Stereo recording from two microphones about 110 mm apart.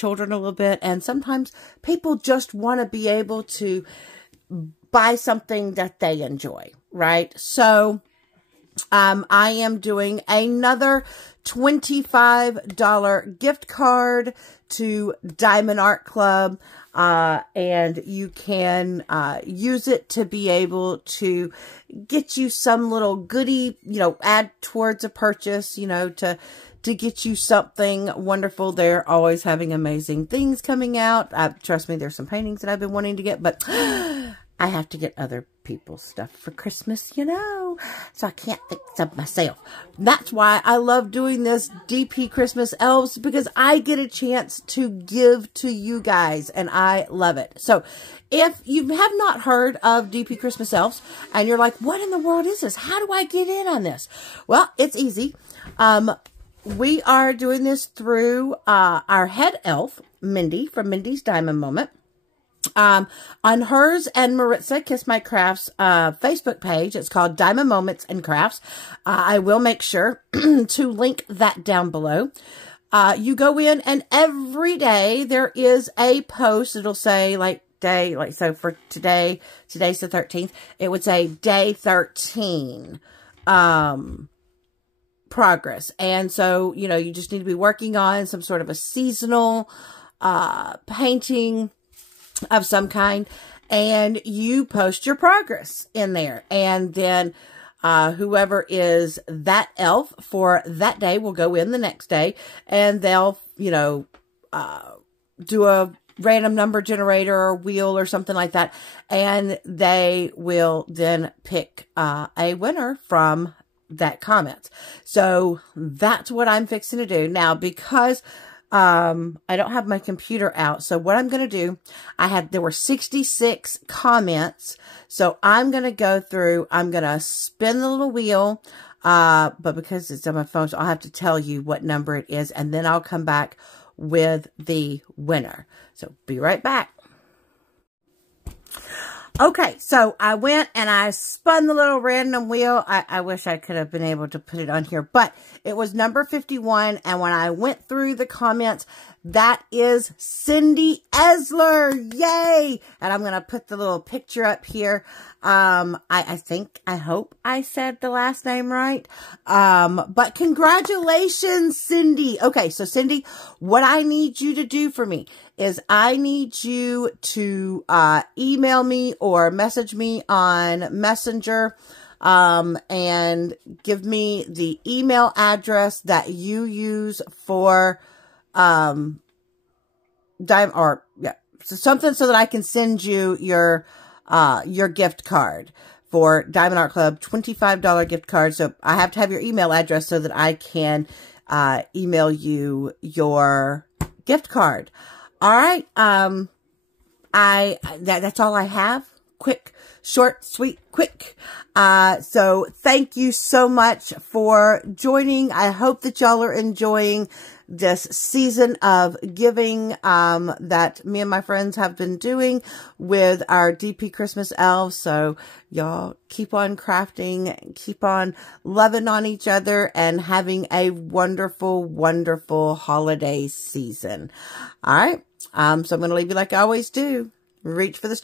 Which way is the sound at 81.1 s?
35° left (ahead or behind).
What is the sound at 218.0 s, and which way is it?
Speech, 20° left (ahead or behind).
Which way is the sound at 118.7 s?
30° left (ahead or behind).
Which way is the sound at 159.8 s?
55° left (ahead or behind).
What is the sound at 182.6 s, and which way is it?
Speech, 35° left (ahead or behind).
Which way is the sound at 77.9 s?
25° left (ahead or behind).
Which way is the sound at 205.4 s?
30° left (ahead or behind).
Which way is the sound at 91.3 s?
50° left (ahead or behind).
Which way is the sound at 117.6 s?
50° left (ahead or behind).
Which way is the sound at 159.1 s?
45° left (ahead or behind).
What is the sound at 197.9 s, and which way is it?
A woman's voice, 55° left (ahead or behind).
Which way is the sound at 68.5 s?
45° left (ahead or behind).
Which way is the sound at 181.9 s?
40° left (ahead or behind).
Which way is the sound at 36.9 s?
15° left (ahead or behind).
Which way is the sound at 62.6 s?
55° left (ahead or behind).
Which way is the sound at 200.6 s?
45° left (ahead or behind).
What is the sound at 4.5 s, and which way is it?
Speech, 30° left (ahead or behind).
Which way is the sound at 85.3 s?
35° left (ahead or behind).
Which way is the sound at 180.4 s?
35° left (ahead or behind).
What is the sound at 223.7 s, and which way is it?
Speech, 35° left (ahead or behind).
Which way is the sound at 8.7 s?
40° left (ahead or behind).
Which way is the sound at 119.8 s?
35° left (ahead or behind).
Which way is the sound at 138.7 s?
20° left (ahead or behind).